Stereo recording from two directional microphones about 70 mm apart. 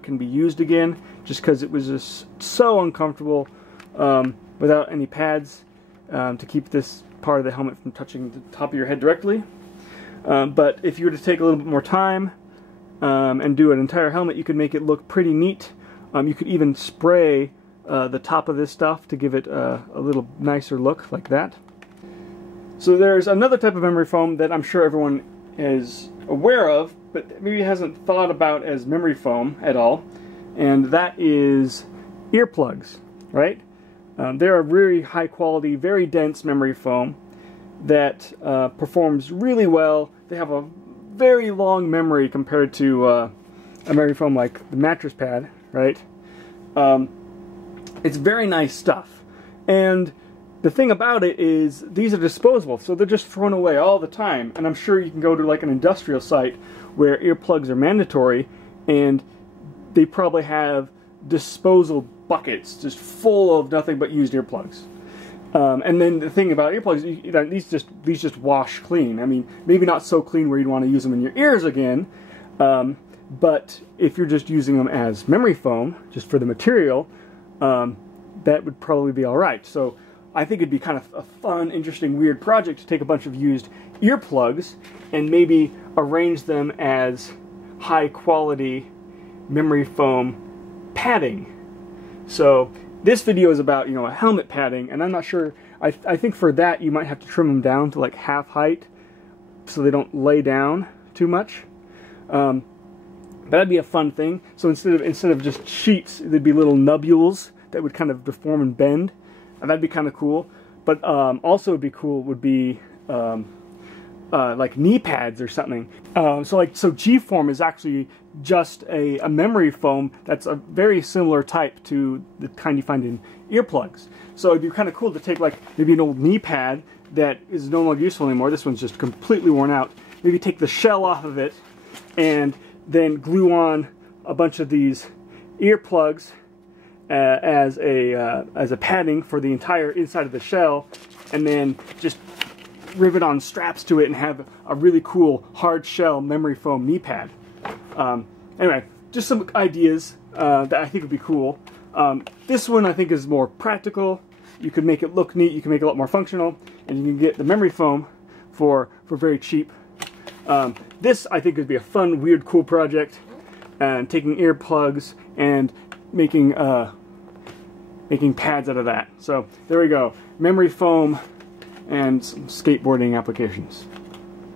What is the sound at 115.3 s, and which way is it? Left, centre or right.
Speech, left.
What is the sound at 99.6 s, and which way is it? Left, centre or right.
Speech, left.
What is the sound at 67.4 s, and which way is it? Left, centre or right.
Speech, left.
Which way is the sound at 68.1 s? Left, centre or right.
Left.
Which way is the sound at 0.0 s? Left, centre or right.
Left.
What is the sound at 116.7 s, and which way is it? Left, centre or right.
Speech, left.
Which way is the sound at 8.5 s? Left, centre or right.
Left.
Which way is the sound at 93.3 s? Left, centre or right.
Left.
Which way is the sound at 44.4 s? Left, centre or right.
Left.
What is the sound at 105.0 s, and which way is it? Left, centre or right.
Speech, centre.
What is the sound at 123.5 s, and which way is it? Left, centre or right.
Speech, left.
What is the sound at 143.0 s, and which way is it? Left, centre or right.
Speech, left.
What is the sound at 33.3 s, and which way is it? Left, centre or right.
Speech, left.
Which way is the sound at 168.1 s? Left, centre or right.
Left.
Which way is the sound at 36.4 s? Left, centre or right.
Left.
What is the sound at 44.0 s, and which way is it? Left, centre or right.
Speech, left.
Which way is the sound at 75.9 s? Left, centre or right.
Left.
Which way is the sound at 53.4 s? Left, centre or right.
Left.